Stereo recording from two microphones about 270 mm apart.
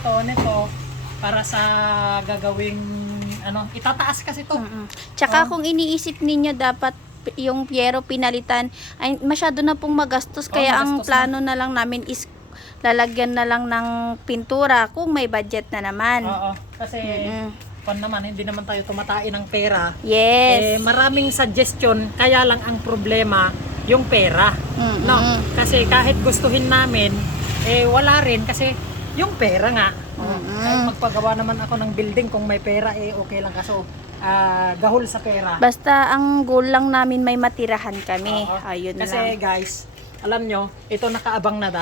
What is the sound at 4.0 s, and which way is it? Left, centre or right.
A woman's voice, centre.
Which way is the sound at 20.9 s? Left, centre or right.
Centre.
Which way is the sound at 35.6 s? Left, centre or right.
Centre.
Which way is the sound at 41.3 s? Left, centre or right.
Centre.